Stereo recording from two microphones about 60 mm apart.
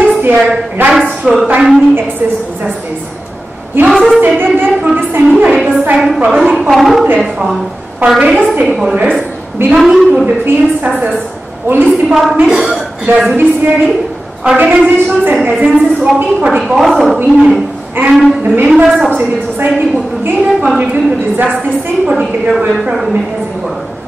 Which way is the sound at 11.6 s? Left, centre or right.
Right.